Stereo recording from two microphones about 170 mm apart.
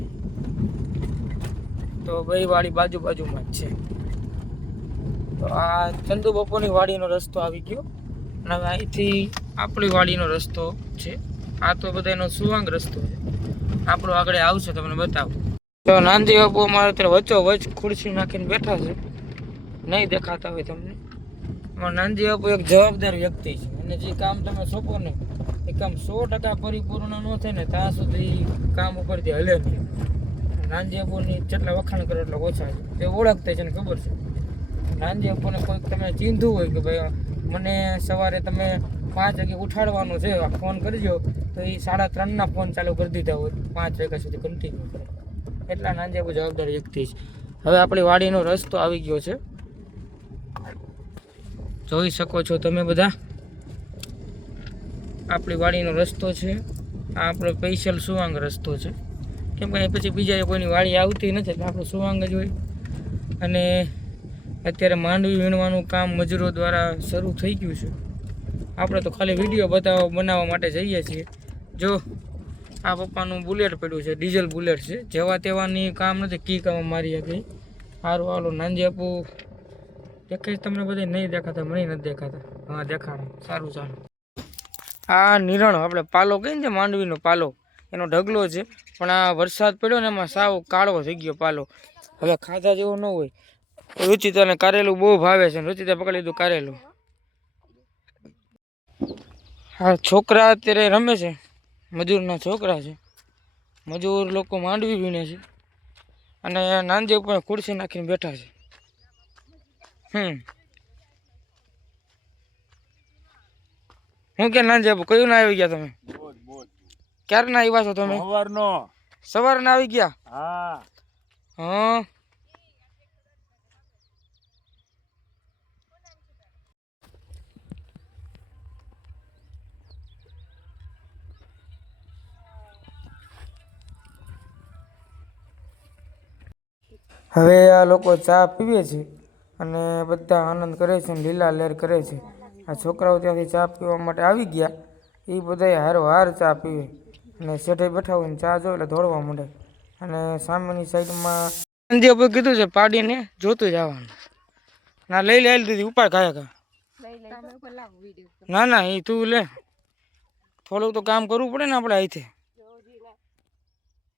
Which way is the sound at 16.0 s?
25° right (ahead or behind).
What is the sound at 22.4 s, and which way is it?
Speech, 35° right (ahead or behind).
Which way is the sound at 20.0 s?
30° right (ahead or behind).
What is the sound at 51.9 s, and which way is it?
Speech, 5° right (ahead or behind).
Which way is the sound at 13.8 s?
Centre (ahead or behind).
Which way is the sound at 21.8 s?
10° right (ahead or behind).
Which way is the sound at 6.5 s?
15° right (ahead or behind).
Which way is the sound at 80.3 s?
5° right (ahead or behind).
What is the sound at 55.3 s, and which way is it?
Speech, centre (ahead or behind).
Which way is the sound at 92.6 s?
30° right (ahead or behind).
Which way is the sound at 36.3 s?
20° right (ahead or behind).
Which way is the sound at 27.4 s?
25° right (ahead or behind).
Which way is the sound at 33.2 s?
15° right (ahead or behind).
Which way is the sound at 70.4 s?
10° right (ahead or behind).